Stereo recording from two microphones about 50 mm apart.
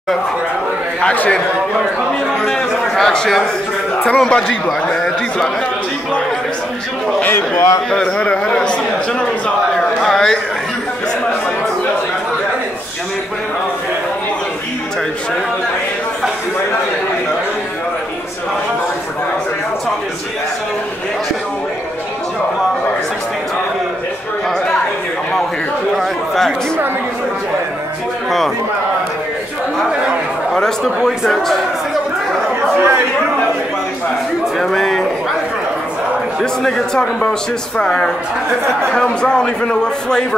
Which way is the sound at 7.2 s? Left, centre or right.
Left.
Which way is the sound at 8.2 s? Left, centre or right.
Left.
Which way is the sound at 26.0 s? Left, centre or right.
Centre.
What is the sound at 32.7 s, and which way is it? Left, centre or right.
Speech, right.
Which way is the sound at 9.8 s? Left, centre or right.
Centre.